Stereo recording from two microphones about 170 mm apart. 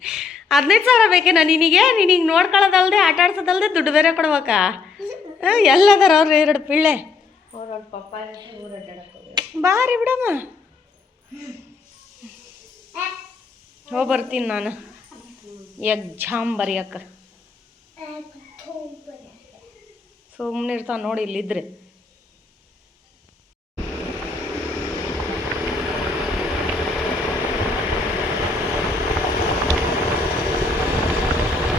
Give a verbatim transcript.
ಹದಿನೈದು ಸಾವಿರ ಬೇಕೇನಾ ನಿನಗೆ? ನಿನಗೆ ನೋಡ್ಕೊಳ್ಳೋದಲ್ದೆ ಆಟ ಆಡ್ಸೋದಲ್ದೆ ದುಡ್ಡು ಬೇರೆ ಕೊಡ್ಬೇಕಾ? ಎಲ್ಲದಾರ ಅವ್ರು ಎರಡು ಪಿಳ್ಳೆ ಬಾರಿ ಬಿಡಮ್ಮ. ಹೋಗಿ ಬರ್ತೀನಿ ನಾನು ಎಕ್ಸಾಮ್ ಬರೆಯಕ್ಕೆ. ಸುಮ್ಮನೆ ಇರ್ತಾನೆ ನೋಡಿ ಇಲ್ಲಿದ್ರೆ.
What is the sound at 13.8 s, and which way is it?
Speech, 5° right (ahead or behind).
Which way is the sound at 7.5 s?
35° left (ahead or behind).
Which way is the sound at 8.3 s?
25° right (ahead or behind).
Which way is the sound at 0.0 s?
5° right (ahead or behind).